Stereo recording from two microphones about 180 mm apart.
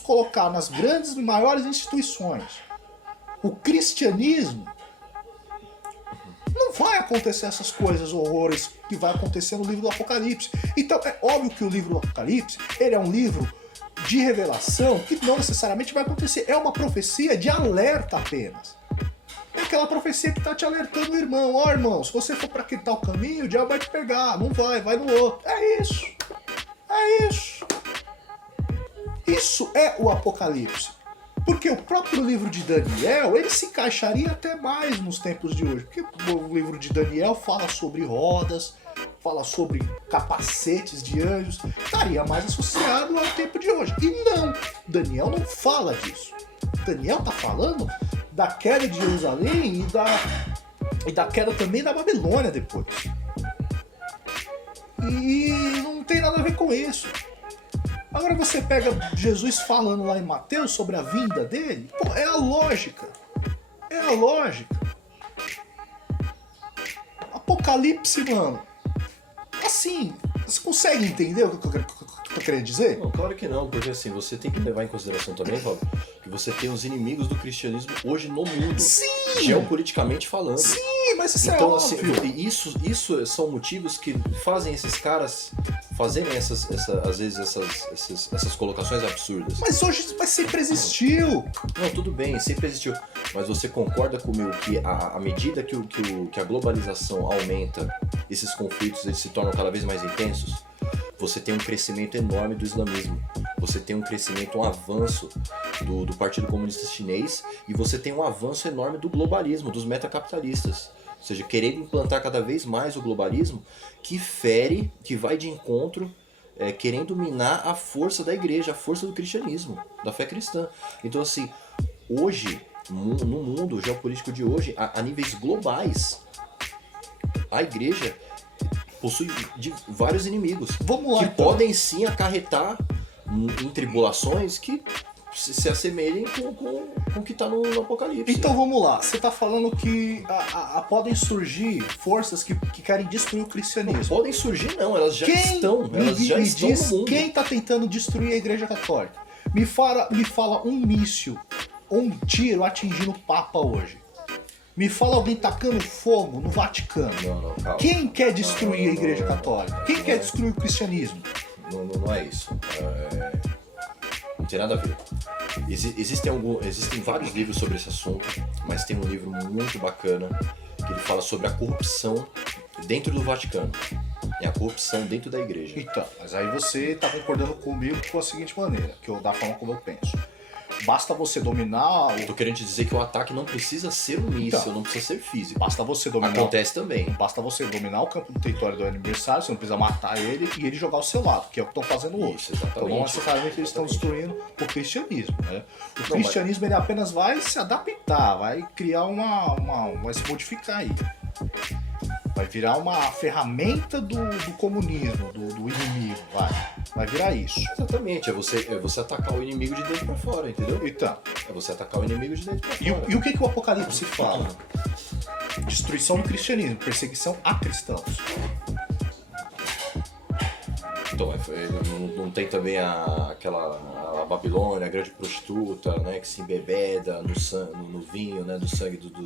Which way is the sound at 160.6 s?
45° left (ahead or behind).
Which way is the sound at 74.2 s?
40° right (ahead or behind).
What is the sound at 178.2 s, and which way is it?
Speech, 50° left (ahead or behind).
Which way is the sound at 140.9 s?
50° left (ahead or behind).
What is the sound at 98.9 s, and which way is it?
Speech, 40° right (ahead or behind).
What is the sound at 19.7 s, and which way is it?
Speech, 45° left (ahead or behind).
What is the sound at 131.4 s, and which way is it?
Speech, 45° right (ahead or behind).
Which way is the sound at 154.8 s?
45° left (ahead or behind).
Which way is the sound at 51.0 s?
45° left (ahead or behind).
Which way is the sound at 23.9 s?
45° left (ahead or behind).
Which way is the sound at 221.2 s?
40° right (ahead or behind).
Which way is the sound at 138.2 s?
45° left (ahead or behind).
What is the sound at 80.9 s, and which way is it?
Music, 45° left (ahead or behind).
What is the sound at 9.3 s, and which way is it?
Speech, 45° left (ahead or behind).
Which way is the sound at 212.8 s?
45° left (ahead or behind).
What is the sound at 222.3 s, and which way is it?
Speech, 40° right (ahead or behind).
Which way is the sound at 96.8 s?
40° right (ahead or behind).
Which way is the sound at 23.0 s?
45° left (ahead or behind).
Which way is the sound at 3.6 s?
45° left (ahead or behind).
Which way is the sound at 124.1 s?
40° right (ahead or behind).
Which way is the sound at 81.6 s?
40° right (ahead or behind).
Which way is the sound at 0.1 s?
50° left (ahead or behind).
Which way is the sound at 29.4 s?
45° left (ahead or behind).